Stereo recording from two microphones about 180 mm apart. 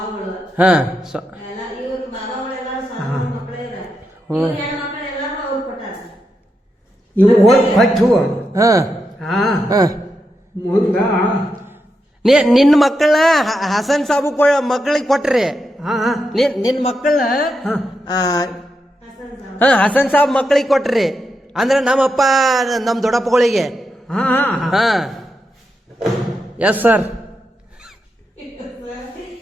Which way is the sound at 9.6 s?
20° right (ahead or behind).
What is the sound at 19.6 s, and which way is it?
A man's voice, 10° left (ahead or behind).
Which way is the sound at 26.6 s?
10° right (ahead or behind).